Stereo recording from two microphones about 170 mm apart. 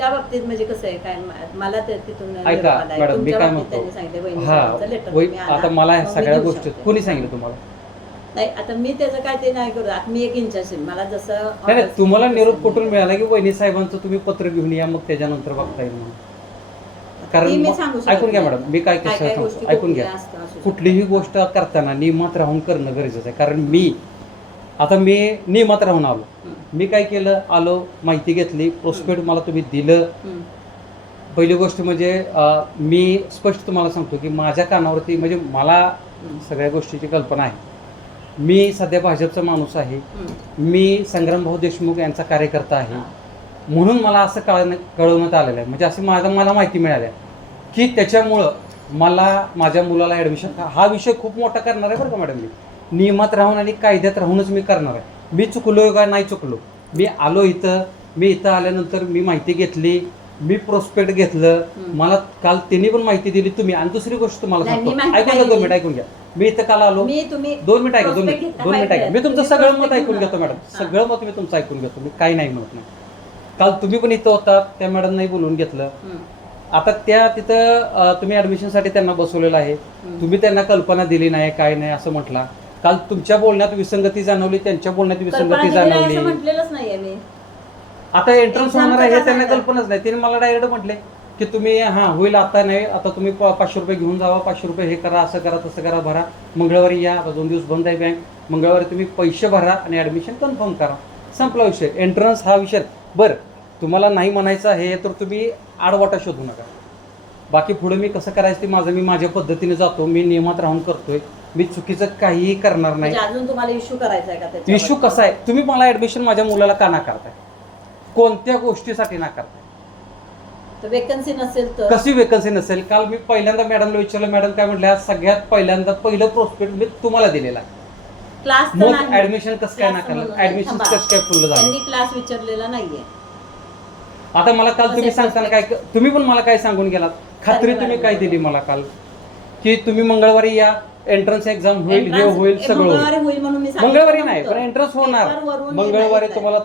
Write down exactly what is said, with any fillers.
त्या बाबतीत म्हणजे कसं आहे काय मला तिथून ऐका मॅडम मी काय म्हणतो आता मला सगळ्या गोष्टी कोणी सांगितलं तुम्हाला नाही आता मी त्याचं काय ते नाही करू आता मी एक इंच असेल मला जसं तुम्हाला निरोप कुठून मिळाला की वहिनी साहेबांचं तुम्ही पत्र घेऊन या मग त्याच्यानंतर बघता येईल म्हणून कारण ऐकून घ्या मॅडम मी काय कसं ऐकून घ्या कुठलीही गोष्ट करताना नियमात राहून करणं गरजेचं आहे कारण मी आता मी नियमात राहून आलो मी काय केलं आलो माहिती घेतली प्रोस्पेक्ट मला तुम्ही दिलं पहिली गोष्ट म्हणजे मी स्पष्ट तुम्हाला सांगतो की माझ्या कानावरती म्हणजे मला सगळ्या गोष्टीची कल्पना आहे मी सध्या भाजपचा माणूस आहे मी संग्रामभाऊ देशमुख यांचा कार्यकर्ता आहे म्हणून मला असं कळण कळवण्यात आलेलं आहे म्हणजे असं माझं मला माहिती मिळाली आहे की त्याच्यामुळं मला माझ्या मुलाला ॲडमिशन हा विषय खूप मोठा करणार आहे बरं का मॅडम मी नियमात राहून आणि कायद्यात राहूनच मी करणार आहे मी चुकलो का नाही चुकलो मी आलो इथं मी इथं आल्यानंतर मी माहिती घेतली मी प्रोस्पेक्ट घेतलं मला काल त्यांनी पण माहिती दिली तुम्ही आणि दुसरी गोष्ट तुम्हाला सांगतो ऐकून घ्या दोन मिनिट ऐकून घ्या मी इथं काल आलो दोन मिनिट ऐका दोन मिनिट दोन मिनिट ऐका मी तुमचं सगळं मत ऐकून घेतो मॅडम सगळं मत मी तुमचं ऐकून घेतो मी काही नाही म्हणत नाही काल तुम्ही पण इथं होता त्या मॅडम नाही बोलवून घेतलं आता त्या तिथं तुम्ही ऍडमिशनसाठी त्यांना बसवलेलं आहे तुम्ही त्यांना कल्पना दिली नाही काय नाही असं म्हटलं काल तुमच्या बोलण्यात विसंगती जाणवली त्यांच्या बोलण्यात विसंगती जाणवली म्हटलेलंच नाही मी आता एंट्रन्स होणार आहे हे त्यांना कल्पनाच नाही त्यांनी मला डायरेक्ट म्हटले की तुम्ही हां होईल आता नाही आता तुम्ही पाचशे रुपये घेऊन जावा पाचशे रुपये हे करा असं करा तसं करा भरा मंगळवारी या आता दोन दिवस बंद आहे बँक मंगळवारी तुम्ही पैसे भरा आणि ॲडमिशन कन्फर्म करा संपला विषय एंट्रन्स हा विषय बरं तुम्हाला नाही म्हणायचं आहे तर तुम्ही आडवाटा शोधू नका बाकी पुढे मी कसं करायचं ते माझं मी माझ्या पद्धतीने जातो मी नियमात राहून करतोय मी चुकीचं काहीही करणार नाही अजून तुम्हाला इश्यू करायचा आहे का इश्यू कसा आहे तुम्ही मला ॲडमिशन माझ्या मुलाला का नाकारताय कोणत्या गोष्टीसाठी नाकारताय वेकन्सी नसेल तर कशी वेकन्सी नसेल काल मी पहिल्यांदा मॅडमला विचारलं मॅडम काय म्हटल्या सगळ्यात पहिल्यांदा पहिलं प्रोस्पेक्ट मी तुम्हाला दिलेला क्लास मग ऍडमिशन कसं काय नाकारलं ऍडमिशन कसं काय फुल झालं त्यांनी क्लास विचारलेला नाहीये आता मला काल तुम्ही सांगताना काय तुम्ही पण मला काय सांगून गेलात खात्री तुम्ही काय दिली मला काल की तुम्ही मंगळवारी या एंट्रन्स एक्झाम होईल हे होईल सगळं होईल मंगळवारी नाही पण एंट्रन्स होणार मंगळवारी तुम्हाला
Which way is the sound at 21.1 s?
50° left (ahead or behind).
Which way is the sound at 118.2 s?
70° left (ahead or behind).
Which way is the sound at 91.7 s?
55° left (ahead or behind).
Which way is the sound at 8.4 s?
35° right (ahead or behind).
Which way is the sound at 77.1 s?
55° left (ahead or behind).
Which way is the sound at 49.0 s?
65° left (ahead or behind).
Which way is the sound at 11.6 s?
60° left (ahead or behind).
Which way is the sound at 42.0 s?
70° left (ahead or behind).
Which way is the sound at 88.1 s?
90° left.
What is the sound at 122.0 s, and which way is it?
Speech, 90° left.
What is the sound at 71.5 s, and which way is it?
A woman's voice, 50° left (ahead or behind).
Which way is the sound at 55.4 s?
50° left (ahead or behind).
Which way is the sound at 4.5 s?
60° left (ahead or behind).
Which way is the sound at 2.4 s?
60° left (ahead or behind).